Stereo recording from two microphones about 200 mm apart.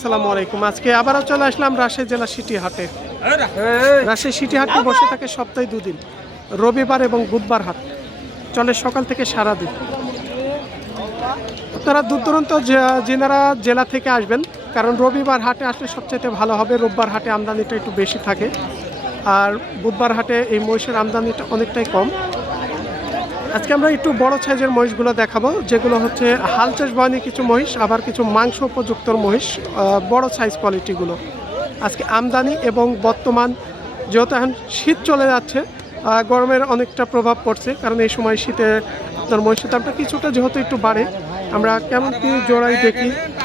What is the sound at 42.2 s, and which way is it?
Speech, 55° right (ahead or behind).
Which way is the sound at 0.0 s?
Centre (ahead or behind).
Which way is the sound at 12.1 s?
5° left (ahead or behind).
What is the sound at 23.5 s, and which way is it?
A man's voice, 10° left (ahead or behind).